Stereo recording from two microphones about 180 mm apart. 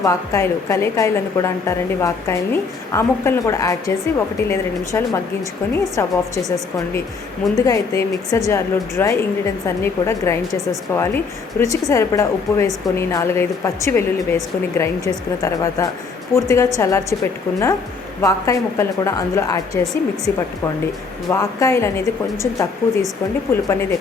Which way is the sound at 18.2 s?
15° left (ahead or behind).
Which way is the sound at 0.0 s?
15° left (ahead or behind).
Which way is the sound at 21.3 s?
15° left (ahead or behind).